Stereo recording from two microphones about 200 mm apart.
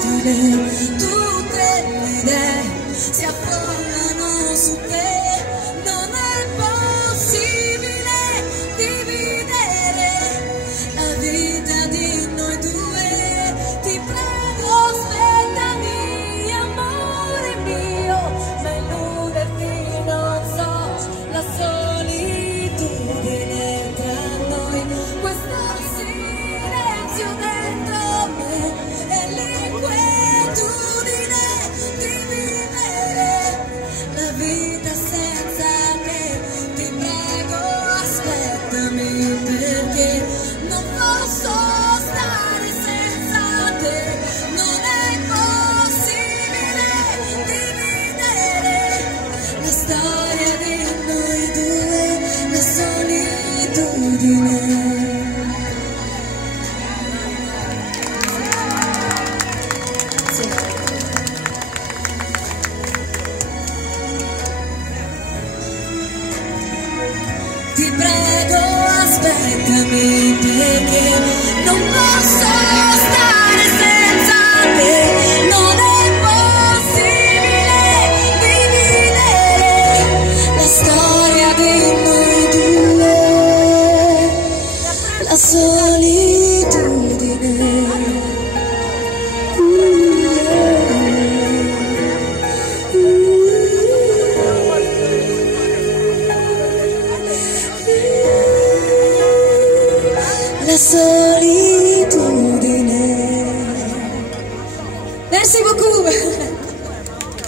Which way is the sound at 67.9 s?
45° right (ahead or behind).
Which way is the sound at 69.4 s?
50° right (ahead or behind).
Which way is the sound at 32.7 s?
50° right (ahead or behind).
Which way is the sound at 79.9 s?
50° left (ahead or behind).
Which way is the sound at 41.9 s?
50° right (ahead or behind).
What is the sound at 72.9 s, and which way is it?
Music, centre (ahead or behind).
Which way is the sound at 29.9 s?
50° right (ahead or behind).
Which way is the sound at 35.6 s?
50° right (ahead or behind).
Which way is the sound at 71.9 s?
15° right (ahead or behind).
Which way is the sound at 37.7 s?
50° right (ahead or behind).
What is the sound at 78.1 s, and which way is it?
Music, 50° left (ahead or behind).